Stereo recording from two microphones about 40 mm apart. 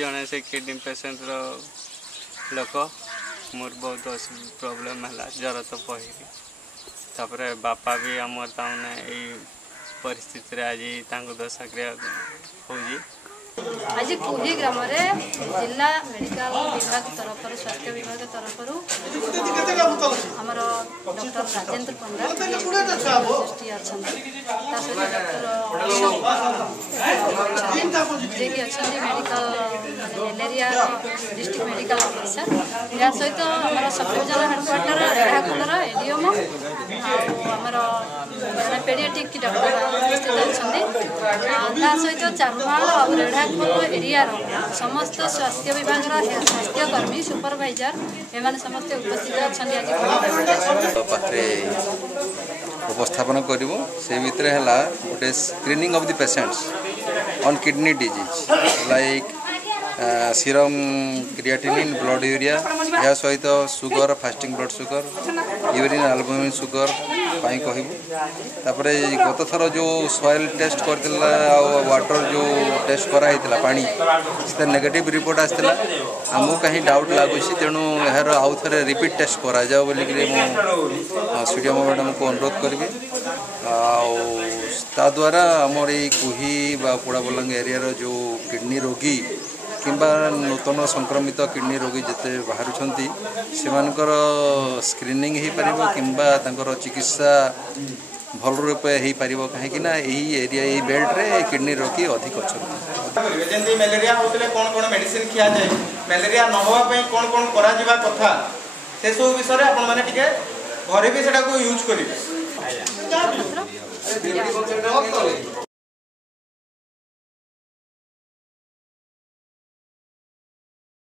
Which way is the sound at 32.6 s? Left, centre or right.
Centre.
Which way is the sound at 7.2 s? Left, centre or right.
Centre.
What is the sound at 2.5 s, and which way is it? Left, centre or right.
A man's voice, centre.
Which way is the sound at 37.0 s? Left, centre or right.
Centre.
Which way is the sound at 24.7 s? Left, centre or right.
Centre.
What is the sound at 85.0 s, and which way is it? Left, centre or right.
Speech, centre.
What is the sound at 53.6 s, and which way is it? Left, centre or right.
Speech, centre.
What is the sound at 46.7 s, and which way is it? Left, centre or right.
Speech, centre.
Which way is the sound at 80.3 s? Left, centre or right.
Right.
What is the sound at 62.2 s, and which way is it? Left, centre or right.
A man's voice, centre.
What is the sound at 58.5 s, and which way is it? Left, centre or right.
Speech, centre.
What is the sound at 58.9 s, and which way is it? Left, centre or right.
Speech, centre.